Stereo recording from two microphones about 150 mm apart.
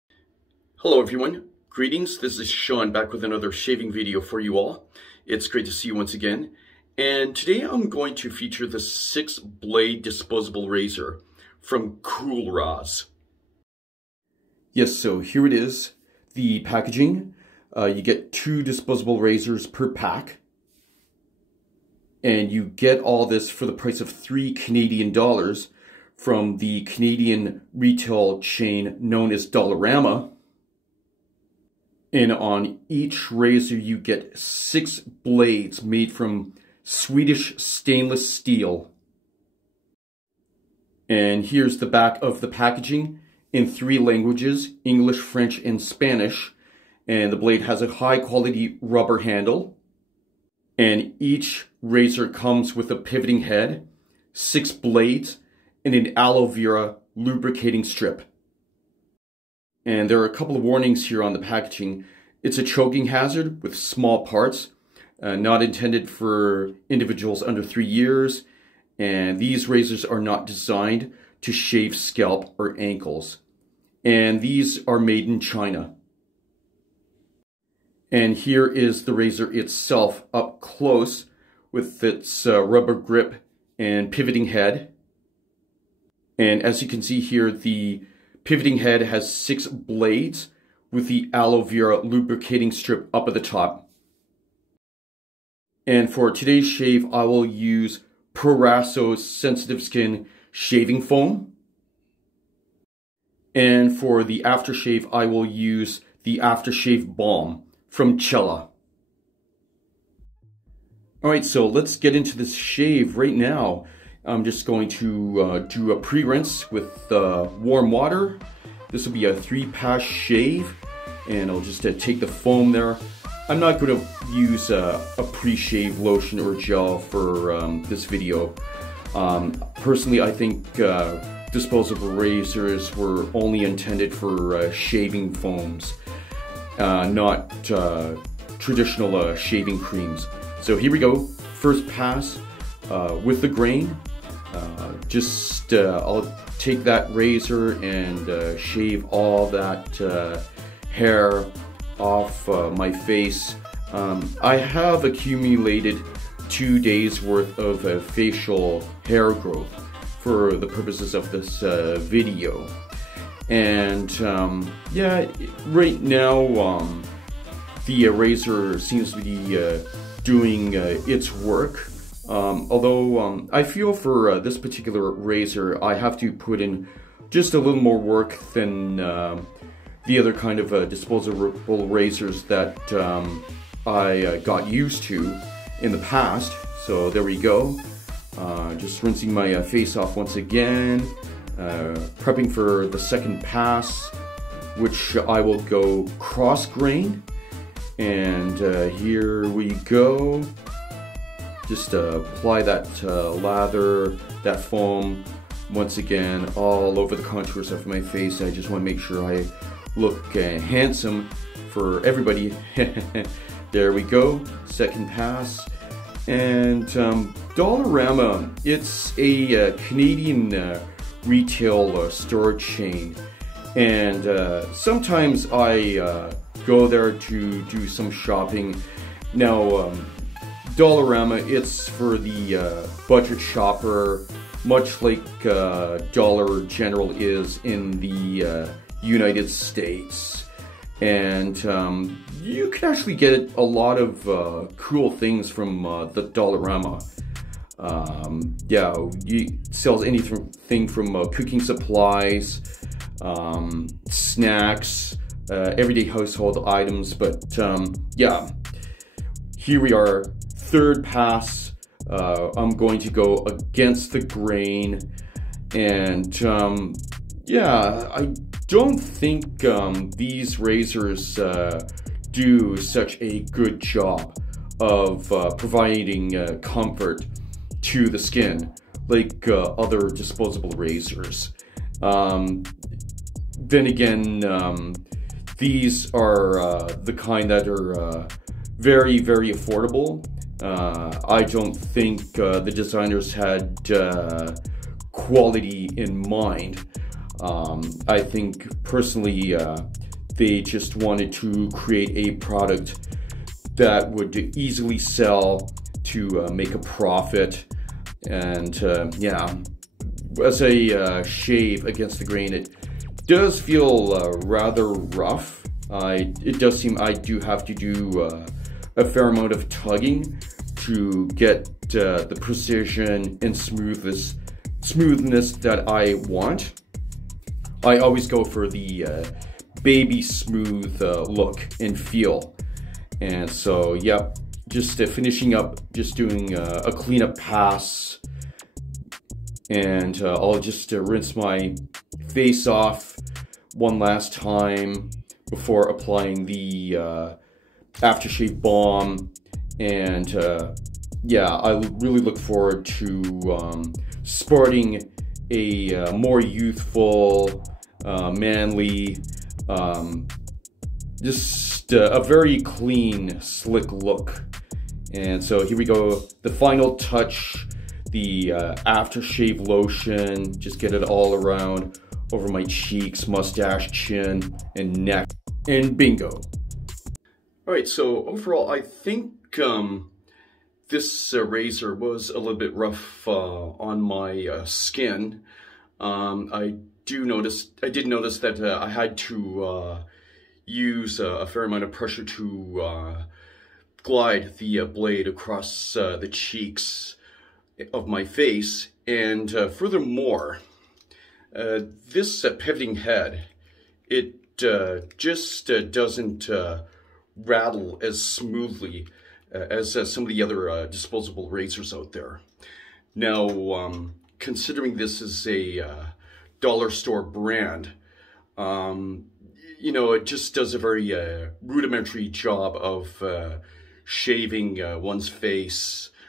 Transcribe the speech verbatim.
Hello everyone, greetings. This is Sean back with another shaving video for you all. It's great to see you once again. And today I'm going to feature the six blade disposable razor from Cool Raws. Yes, so here it is, the packaging. Uh, you get two disposable razors per pack. And you get all this for the price of three Canadian dollars from the Canadian retail chain known as Dollarama. And on each razor you get six blades made from Swedish stainless steel. And here's the back of the packaging in three languages, English, French, and Spanish. And the blade has a high quality rubber handle. And each razor comes with a pivoting head, six blades, and an aloe vera lubricating strip. And there are a couple of warnings here on the packaging. It's a choking hazard with small parts, uh, not intended for individuals under three years. And these razors are not designed to shave scalp or ankles. And these are made in China. And here is the razor itself up close with its uh, rubber grip and pivoting head. And as you can see here, the pivoting head has six blades with the aloe vera lubricating strip up at the top. And for today's shave, I will use Proraso's Sensitive Skin Shaving Foam. And for the aftershave, I will use the Aftershave Balm from Cella. Alright, so let's get into this shave right now. I'm just going to uh, do a pre-rinse with uh, warm water. This will be a three-pass shave, and I'll just uh, take the foam there. I'm not going to use uh, a pre-shave lotion or gel for um, this video. Um, personally, I think uh, disposable razors were only intended for uh, shaving foams, uh, not uh, traditional uh, shaving creams. So here we go, first pass uh, with the grain. Uh, just, uh, I'll take that razor and uh, shave all that uh, hair off uh, my face. Um, I have accumulated two days worth of uh, facial hair growth for the purposes of this uh, video. And um, yeah, right now um, the uh, razor seems to be uh, doing uh, its work. Um, although um, I feel for uh, this particular razor I have to put in just a little more work than uh, the other kind of uh, disposable razors that um, I uh, got used to in the past. So there we go. Uh, just rinsing my uh, face off once again, uh, prepping for the second pass, which I will go cross grain. And uh, here we go. Just uh, apply that uh, lather, that foam, once again, all over the contours of my face. I just want to make sure I look uh, handsome for everybody. There we go, second pass. And um, Dollarama, it's a uh, Canadian uh, retail uh, store chain. And uh, sometimes I uh, go there to do some shopping. Now, um, Dollarama, it's for the uh, budget shopper, much like uh, Dollar General is in the uh, United States. And um, you can actually get a lot of uh, cool things from uh, the Dollarama. Um, yeah, it sells anything from uh, cooking supplies, um, snacks, uh, everyday household items. But um, yeah, here we are, third pass. Uh, I'm going to go against the grain, and um, yeah, I don't think um, these razors uh, do such a good job of uh, providing uh, comfort to the skin like uh, other disposable razors. Um, then again, um, these are uh, the kind that are uh, very, very affordable. Uh, I don't think uh, the designers had uh, quality in mind. Um, I think personally uh, they just wanted to create a product that would easily sell to uh, make a profit. And uh, yeah, as a uh, shave against the grain, it does feel uh, rather rough. Uh, it does seem I do have to do uh, a fair amount of tugging to get uh, the precision and smoothness, smoothness that I want. I always go for the uh, baby smooth uh, look and feel. And so, yep, just uh, finishing up, just doing uh, a cleanup pass. And uh, I'll just uh, rinse my face off one last time before applying the uh, aftershave balm. And uh, yeah, I really look forward to um, sporting a uh, more youthful, uh, manly, um, just uh, a very clean, slick look. And so here we go, the final touch, the uh, aftershave lotion, just get it all around over my cheeks, mustache, chin, and neck, and bingo. All right, so overall, I think um, this uh, razor was a little bit rough uh, on my uh, skin. Um, I do notice, I did notice that uh, I had to uh, use uh, a fair amount of pressure to uh, glide the uh, blade across uh, the cheeks of my face. And uh, furthermore, uh, this uh, pivoting head, it uh, just uh, doesn't uh, rattle as smoothly uh, as uh, some of the other uh, disposable razors out there. Now, um, considering this is a uh, dollar store brand, um, you know, it just does a very uh, rudimentary job of uh, shaving uh, one's face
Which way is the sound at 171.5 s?
Centre (ahead or behind).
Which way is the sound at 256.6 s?
20° right (ahead or behind).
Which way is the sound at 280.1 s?
10° right (ahead or behind).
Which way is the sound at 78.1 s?
15° right (ahead or behind).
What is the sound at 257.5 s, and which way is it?
Music, 20° right (ahead or behind).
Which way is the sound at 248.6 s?
15° right (ahead or behind).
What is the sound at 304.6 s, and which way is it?
Speech, 10° right (ahead or behind).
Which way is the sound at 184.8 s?
10° right (ahead or behind).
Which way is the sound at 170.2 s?
Centre (ahead or behind).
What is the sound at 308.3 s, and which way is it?
Speech, 20° right (ahead or behind).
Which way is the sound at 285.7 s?
10° right (ahead or behind).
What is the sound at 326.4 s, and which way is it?
Speech, centre (ahead or behind).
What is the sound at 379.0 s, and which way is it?
Speech, 10° left (ahead or behind).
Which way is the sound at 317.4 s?
10° right (ahead or behind).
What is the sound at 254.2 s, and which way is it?
Speech, 10° right (ahead or behind).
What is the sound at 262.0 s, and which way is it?
Music, centre (ahead or behind).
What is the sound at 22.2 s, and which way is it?
Speech, 15° right (ahead or behind).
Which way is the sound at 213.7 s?
10° right (ahead or behind).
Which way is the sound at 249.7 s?
15° right (ahead or behind).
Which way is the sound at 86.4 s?
10° right (ahead or behind).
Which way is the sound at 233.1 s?
15° right (ahead or behind).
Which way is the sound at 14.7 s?
20° right (ahead or behind).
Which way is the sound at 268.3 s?
Centre (ahead or behind).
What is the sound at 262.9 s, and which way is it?
Speech, 10° right (ahead or behind).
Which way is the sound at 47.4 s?
15° right (ahead or behind).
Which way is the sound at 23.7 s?
15° right (ahead or behind).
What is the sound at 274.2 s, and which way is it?
Music, centre (ahead or behind).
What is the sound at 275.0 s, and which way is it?
Speech, centre (ahead or behind).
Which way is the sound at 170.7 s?
20° right (ahead or behind).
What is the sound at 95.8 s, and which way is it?
Speech, 10° right (ahead or behind).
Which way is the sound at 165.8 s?
10° right (ahead or behind).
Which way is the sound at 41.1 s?
15° right (ahead or behind).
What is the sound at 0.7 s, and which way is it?
Speech, 10° left (ahead or behind).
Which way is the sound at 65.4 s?
10° right (ahead or behind).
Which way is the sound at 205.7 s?
10° right (ahead or behind).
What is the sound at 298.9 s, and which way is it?
Speech, 15° right (ahead or behind).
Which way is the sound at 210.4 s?
15° right (ahead or behind).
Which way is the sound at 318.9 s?
15° right (ahead or behind).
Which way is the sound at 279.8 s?
Centre (ahead or behind).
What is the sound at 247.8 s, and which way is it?
Music, 20° right (ahead or behind).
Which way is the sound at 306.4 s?
Centre (ahead or behind).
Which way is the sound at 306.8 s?
15° right (ahead or behind).